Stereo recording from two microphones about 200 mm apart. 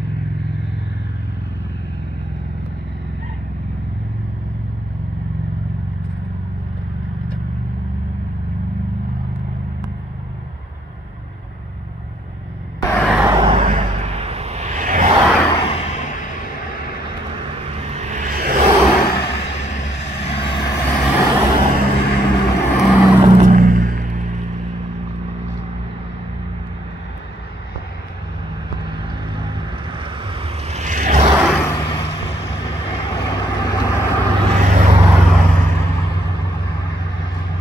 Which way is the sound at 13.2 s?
20° right (ahead or behind).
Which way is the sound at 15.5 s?
30° left (ahead or behind).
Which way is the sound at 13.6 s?
40° right (ahead or behind).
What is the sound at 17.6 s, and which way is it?
Vehicle, 30° right (ahead or behind).